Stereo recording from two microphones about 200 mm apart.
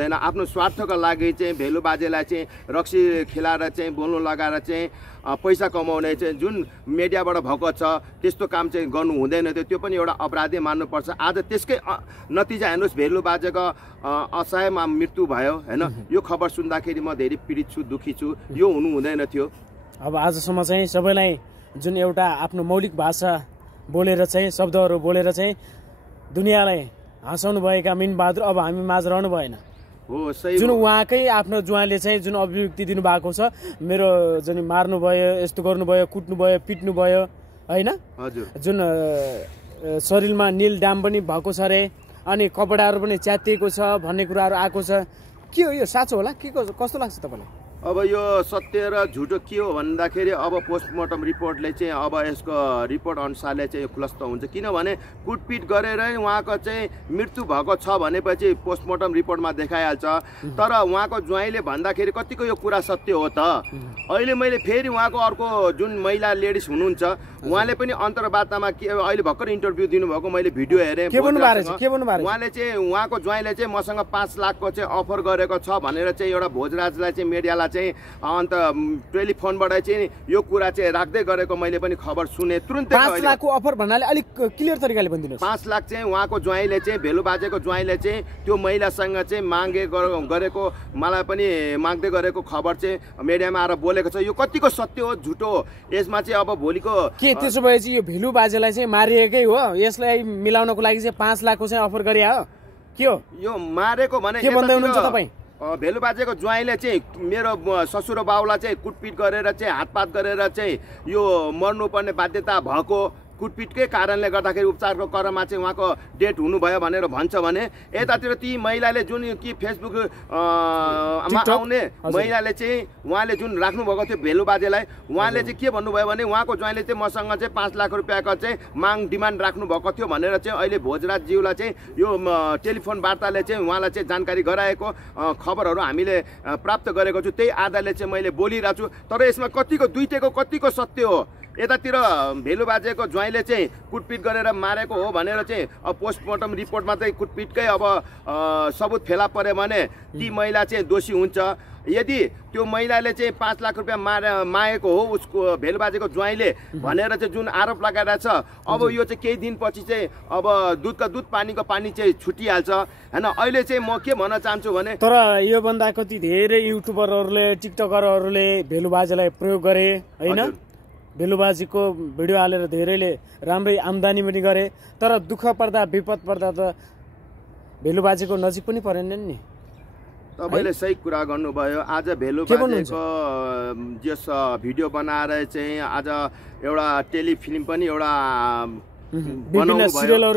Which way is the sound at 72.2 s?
Centre (ahead or behind).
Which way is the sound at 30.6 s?
15° right (ahead or behind).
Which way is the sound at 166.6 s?
15° right (ahead or behind).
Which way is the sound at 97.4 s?
15° right (ahead or behind).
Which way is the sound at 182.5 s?
15° right (ahead or behind).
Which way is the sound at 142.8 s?
Centre (ahead or behind).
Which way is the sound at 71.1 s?
15° right (ahead or behind).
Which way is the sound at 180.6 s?
Centre (ahead or behind).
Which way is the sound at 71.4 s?
15° right (ahead or behind).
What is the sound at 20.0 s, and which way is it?
A man's voice, 15° right (ahead or behind).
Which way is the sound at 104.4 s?
15° right (ahead or behind).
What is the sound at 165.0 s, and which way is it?
Speech, 15° right (ahead or behind).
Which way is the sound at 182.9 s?
Centre (ahead or behind).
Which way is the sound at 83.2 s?
15° right (ahead or behind).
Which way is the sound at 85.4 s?
Centre (ahead or behind).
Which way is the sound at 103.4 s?
Centre (ahead or behind).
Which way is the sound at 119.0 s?
5° left (ahead or behind).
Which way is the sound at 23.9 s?
15° right (ahead or behind).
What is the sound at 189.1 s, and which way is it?
A man's voice, 15° right (ahead or behind).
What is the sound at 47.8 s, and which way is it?
Speech, centre (ahead or behind).